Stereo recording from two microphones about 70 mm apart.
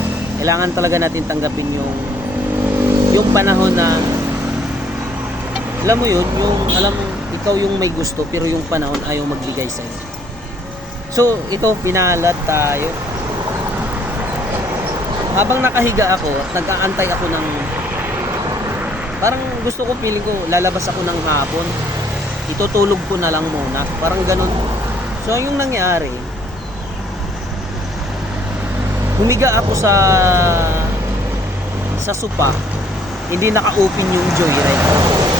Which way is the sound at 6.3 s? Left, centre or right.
Right.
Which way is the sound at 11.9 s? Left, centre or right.
Right.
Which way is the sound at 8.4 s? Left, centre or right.
Right.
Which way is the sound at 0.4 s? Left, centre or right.
Right.